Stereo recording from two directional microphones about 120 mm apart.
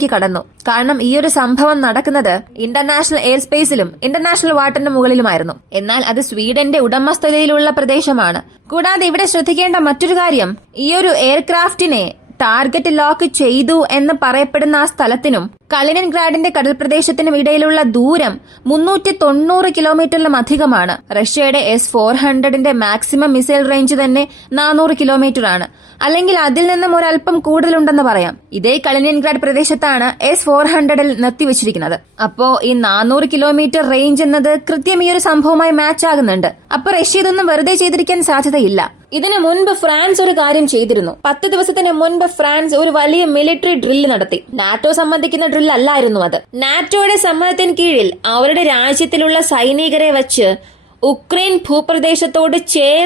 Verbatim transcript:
കടന്നു. കാരണം ഈ ഒരു സംഭവം നടക്കുന്നത് ഇന്റർനാഷണൽ എയർ സ്പേസിലും ഇന്റർനാഷണൽ വാട്ടറിന് മുകളിലുമായിരുന്നു. എന്നാൽ അത് സ്വീഡന്റെ ഉടമസ്ഥതയിലുള്ള പ്രദേശമാണ്. കൂടാതെ ഇവിടെ ശ്രദ്ധിക്കേണ്ട മറ്റൊരു കാര്യം, ഈ ഒരു എയർക്രാഫ്റ്റിനെ ടാർഗറ്റ് ലോക്ക് ചെയ്തു എന്ന് പറയപ്പെടുന്ന ആ സ്ഥലത്തിനും കലിനിൻഗ്രാഡിന്റെ കടൽ പ്രദേശത്തിനും ഇടയിലുള്ള ദൂരം മുന്നൂറ്റി തൊണ്ണൂറ് കിലോമീറ്ററിലും അധികമാണ്. റഷ്യയുടെ S four ഹൺഡ്രഡിന്റെ maximum missile range തന്നെ നാനൂറ് കിലോമീറ്റർ ആണ്, അല്ലെങ്കിൽ അതിൽ നിന്നും ഒരൽപ്പം കൂടുതലുണ്ടെന്ന് പറയാം. ഇതേ കലിനിൻഗ്രാഡ് പ്രദേശത്താണ് എസ് ഫോർ ഹൺഡ്രഡിൽ നിർത്തിവച്ചിരിക്കുന്നത്. അപ്പോ ഈ നാനൂറ് കിലോമീറ്റർ റേഞ്ച് എന്നത് കൃത്യം ഈ ഒരു സംഭവമായി മാച്ച് ആകുന്നുണ്ട്. അപ്പൊ റഷ്യ ഇതൊന്നും വെറുതെ ചെയ്തിരിക്കാൻ സാധ്യതയില്ല. ഇതിനു മുൻപ് ഫ്രാൻസ് ഒരു കാര്യം ചെയ്തിരുന്നു. പത്ത് ദിവസത്തിന് മുൻപ് ഫ്രാൻസ് ഒരു വലിയ മിലിറ്ററി ഡ്രില്ല് നടത്തി. നാറ്റോ സംബന്ധിക്കുന്ന ഡ്രിൽ അല്ലായിരുന്നു അത്. നാറ്റോയുടെ സമ്മതത്തിന് കീഴിൽ അവരുടെ രാജ്യത്തിലുള്ള സൈനികരെ വച്ച് ഉക്രൈൻ ഭൂപ്രദേശത്തോട് ചേർ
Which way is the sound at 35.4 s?
25° right (ahead or behind).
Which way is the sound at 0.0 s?
25° right (ahead or behind).